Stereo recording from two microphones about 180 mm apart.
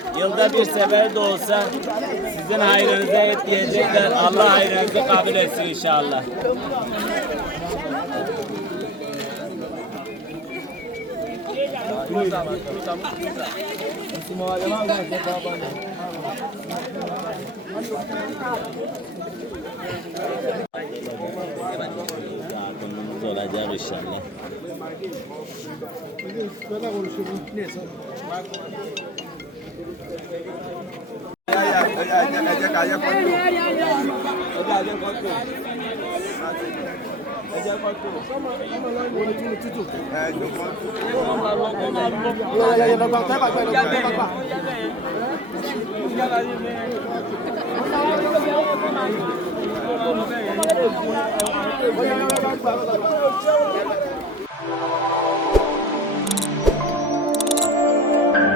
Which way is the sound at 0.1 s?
20° right (ahead or behind).